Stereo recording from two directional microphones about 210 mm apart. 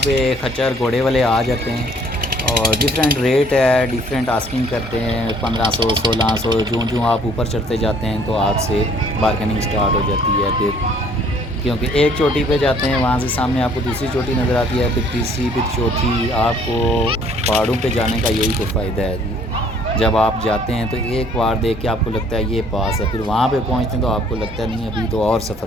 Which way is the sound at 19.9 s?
5° left (ahead or behind).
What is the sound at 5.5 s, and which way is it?
Speech, 25° right (ahead or behind).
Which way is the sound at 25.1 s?
Centre (ahead or behind).